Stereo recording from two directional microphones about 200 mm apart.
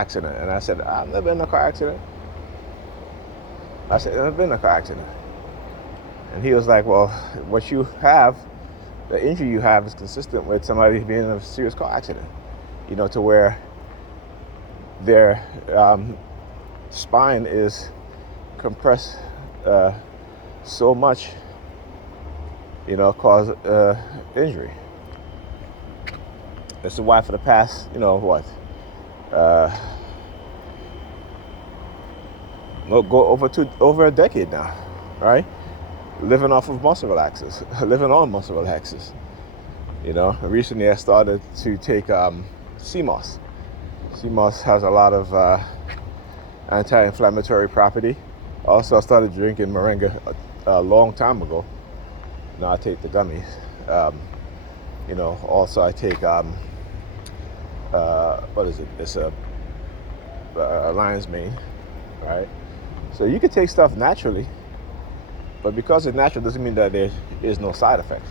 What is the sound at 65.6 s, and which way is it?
Speech, 45° right (ahead or behind).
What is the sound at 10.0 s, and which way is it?
Speech, 40° right (ahead or behind).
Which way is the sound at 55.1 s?
40° right (ahead or behind).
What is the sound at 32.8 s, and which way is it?
Speech, 40° right (ahead or behind).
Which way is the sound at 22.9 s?
40° right (ahead or behind).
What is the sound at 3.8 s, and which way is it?
Speech, 40° right (ahead or behind).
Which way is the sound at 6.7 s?
45° right (ahead or behind).